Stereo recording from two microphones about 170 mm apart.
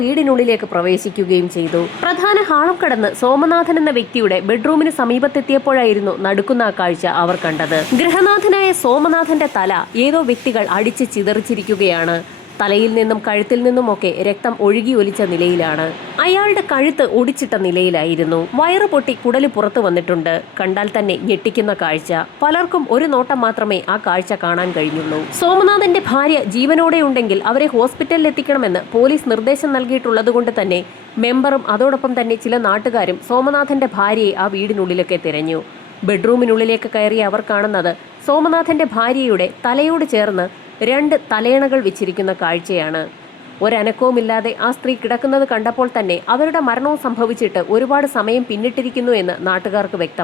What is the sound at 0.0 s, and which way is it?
A woman's voice, 20° left (ahead or behind).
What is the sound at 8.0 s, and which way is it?
A woman's voice, 35° left (ahead or behind).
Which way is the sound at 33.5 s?
25° left (ahead or behind).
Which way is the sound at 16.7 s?
30° left (ahead or behind).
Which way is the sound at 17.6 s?
20° left (ahead or behind).